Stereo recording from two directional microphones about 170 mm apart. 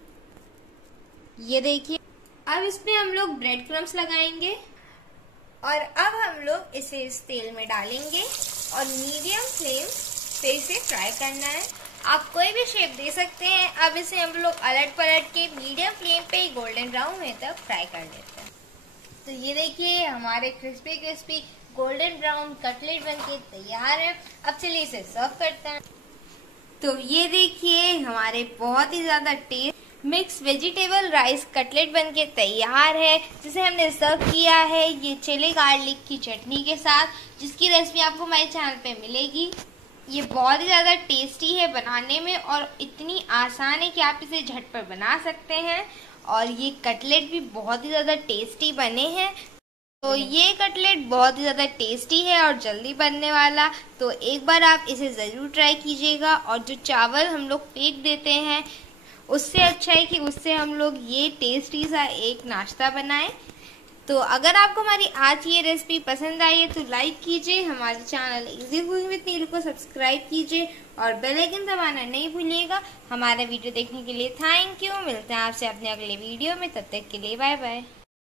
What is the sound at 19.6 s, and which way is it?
A woman's voice, 20° left (ahead or behind).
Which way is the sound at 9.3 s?
15° left (ahead or behind).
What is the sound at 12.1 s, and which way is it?
A woman's voice, 10° left (ahead or behind).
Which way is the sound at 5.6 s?
15° left (ahead or behind).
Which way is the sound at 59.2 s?
5° left (ahead or behind).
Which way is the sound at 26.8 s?
10° left (ahead or behind).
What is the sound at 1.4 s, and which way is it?
A woman's voice, 20° left (ahead or behind).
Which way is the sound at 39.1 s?
10° left (ahead or behind).